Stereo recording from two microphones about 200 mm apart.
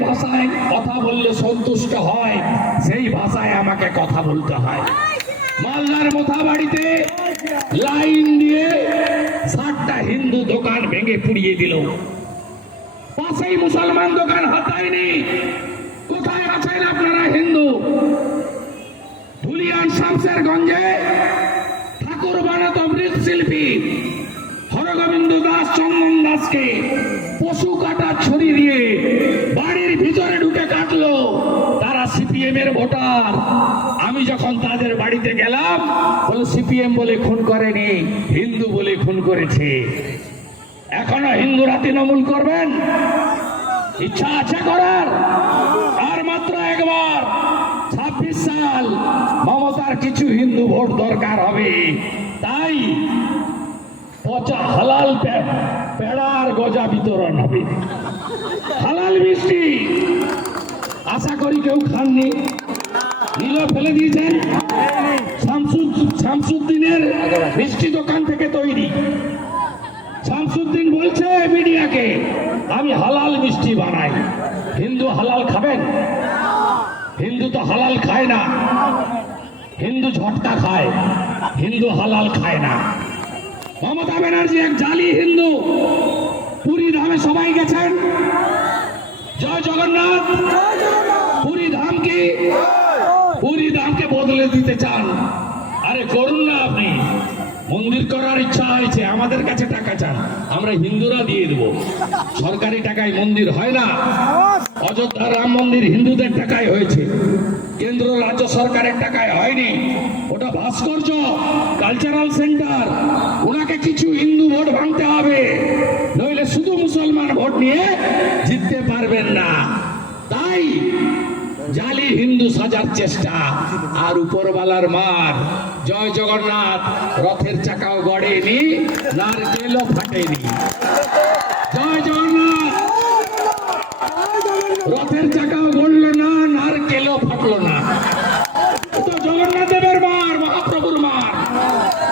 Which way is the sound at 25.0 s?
55° right (ahead or behind).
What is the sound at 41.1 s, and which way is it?
A man's voice, 50° right (ahead or behind).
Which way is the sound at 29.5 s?
50° right (ahead or behind).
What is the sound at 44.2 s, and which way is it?
A man's voice, 45° right (ahead or behind).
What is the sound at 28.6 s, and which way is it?
A man's voice, 50° right (ahead or behind).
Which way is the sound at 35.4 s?
50° right (ahead or behind).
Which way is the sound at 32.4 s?
50° right (ahead or behind).